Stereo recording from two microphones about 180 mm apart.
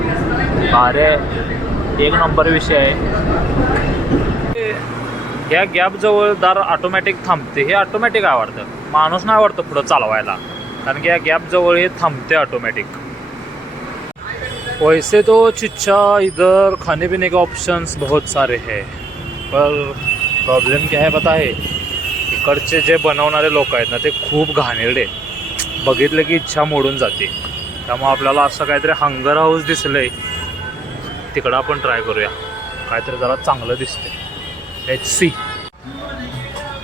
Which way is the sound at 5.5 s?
Centre (ahead or behind).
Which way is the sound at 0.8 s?
20° right (ahead or behind).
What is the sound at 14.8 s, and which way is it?
Speech, centre (ahead or behind).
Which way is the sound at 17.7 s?
10° left (ahead or behind).